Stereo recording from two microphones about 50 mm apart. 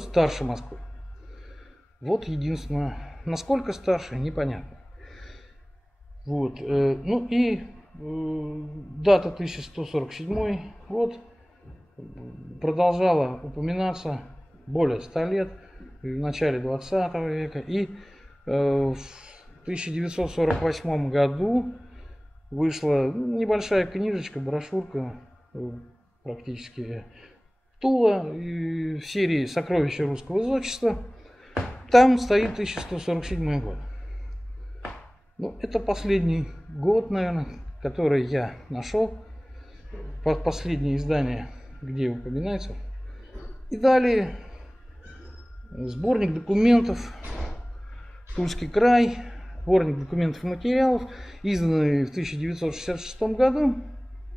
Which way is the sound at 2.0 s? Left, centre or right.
Centre.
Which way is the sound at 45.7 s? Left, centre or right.
Centre.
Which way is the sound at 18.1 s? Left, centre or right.
Centre.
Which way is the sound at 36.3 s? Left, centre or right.
Centre.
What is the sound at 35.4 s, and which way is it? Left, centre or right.
Speech, centre.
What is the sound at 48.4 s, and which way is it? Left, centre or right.
A man's voice, centre.